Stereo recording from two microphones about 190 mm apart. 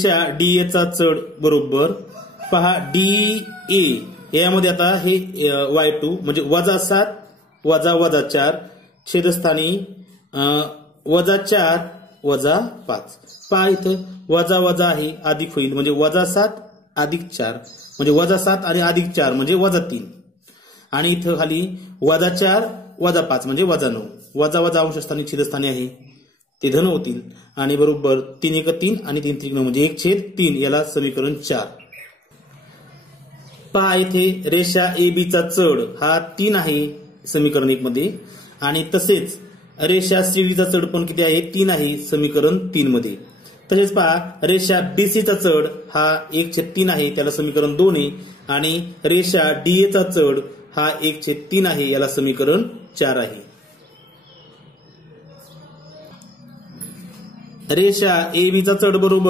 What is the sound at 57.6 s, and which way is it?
Speech, 20° left (ahead or behind).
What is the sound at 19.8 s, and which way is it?
Speech, 20° left (ahead or behind).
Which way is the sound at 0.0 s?
20° left (ahead or behind).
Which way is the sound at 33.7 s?
20° left (ahead or behind).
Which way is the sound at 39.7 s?
20° left (ahead or behind).